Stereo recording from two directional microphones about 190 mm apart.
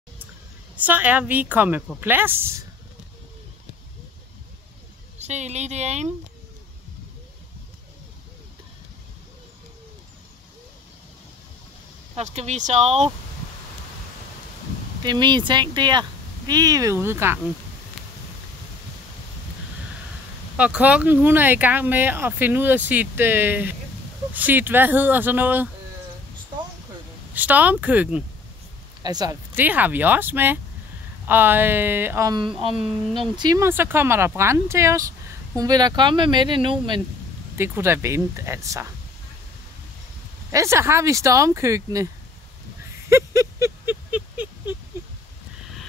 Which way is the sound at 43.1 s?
15° right (ahead or behind).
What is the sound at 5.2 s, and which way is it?
Speech, 35° right (ahead or behind).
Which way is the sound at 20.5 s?
5° right (ahead or behind).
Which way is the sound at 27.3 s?
10° right (ahead or behind).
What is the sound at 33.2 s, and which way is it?
Speech, 20° right (ahead or behind).